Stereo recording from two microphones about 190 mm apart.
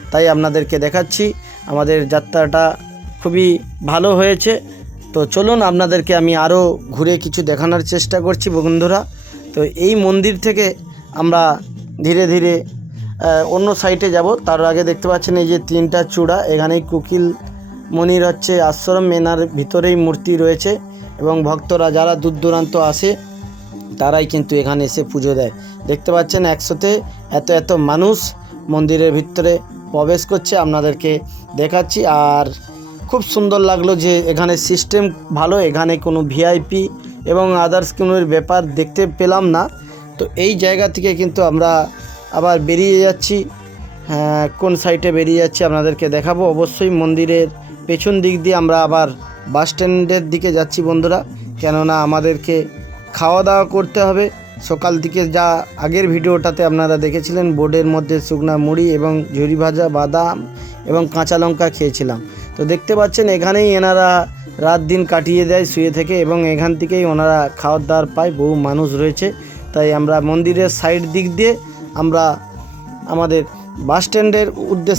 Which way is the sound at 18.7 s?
15° right (ahead or behind).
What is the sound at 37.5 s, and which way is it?
Speech, 15° right (ahead or behind).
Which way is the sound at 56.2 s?
15° right (ahead or behind).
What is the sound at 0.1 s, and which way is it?
Speech, 15° right (ahead or behind).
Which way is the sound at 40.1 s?
30° right (ahead or behind).